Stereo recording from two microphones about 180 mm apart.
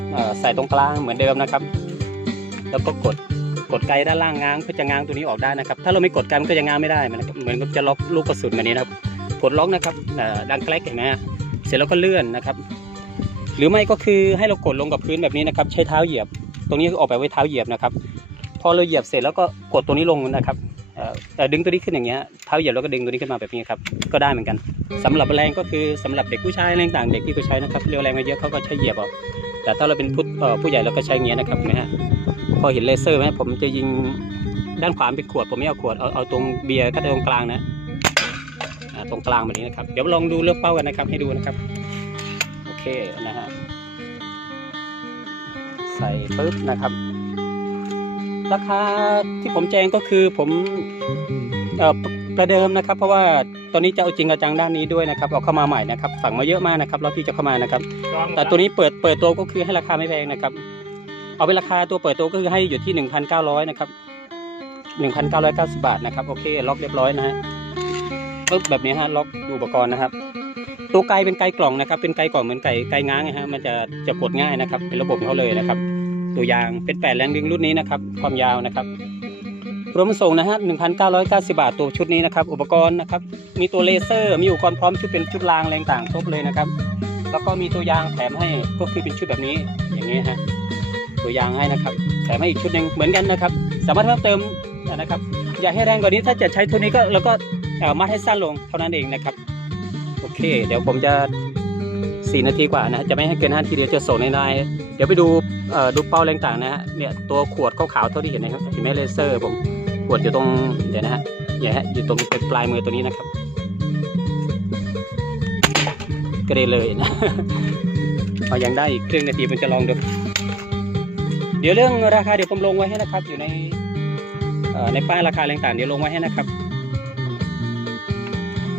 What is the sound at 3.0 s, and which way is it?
Speech, 35° right (ahead or behind).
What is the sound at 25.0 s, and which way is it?
Speech, 20° right (ahead or behind).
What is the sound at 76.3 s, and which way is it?
A man's voice, 45° right (ahead or behind).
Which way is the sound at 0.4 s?
25° right (ahead or behind).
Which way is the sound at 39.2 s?
30° right (ahead or behind).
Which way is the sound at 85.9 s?
20° right (ahead or behind).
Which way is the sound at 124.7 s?
35° right (ahead or behind).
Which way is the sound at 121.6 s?
35° right (ahead or behind).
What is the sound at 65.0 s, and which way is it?
Speech, 25° right (ahead or behind).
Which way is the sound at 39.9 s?
45° right (ahead or behind).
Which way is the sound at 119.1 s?
45° right (ahead or behind).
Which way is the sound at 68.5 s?
25° right (ahead or behind).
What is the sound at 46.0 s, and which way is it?
Speech, 20° right (ahead or behind).